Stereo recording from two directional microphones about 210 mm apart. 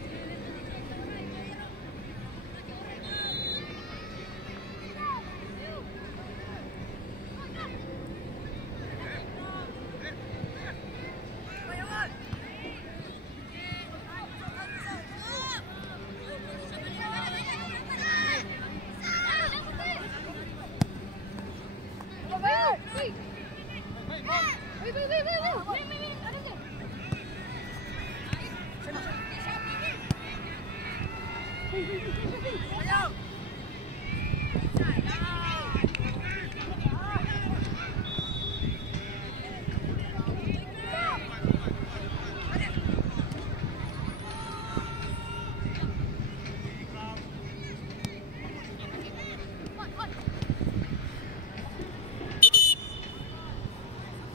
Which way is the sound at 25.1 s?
35° right (ahead or behind).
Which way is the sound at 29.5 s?
45° right (ahead or behind).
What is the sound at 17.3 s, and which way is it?
Hubbub, 45° left (ahead or behind).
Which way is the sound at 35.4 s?
50° right (ahead or behind).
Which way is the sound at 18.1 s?
45° left (ahead or behind).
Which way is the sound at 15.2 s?
10° right (ahead or behind).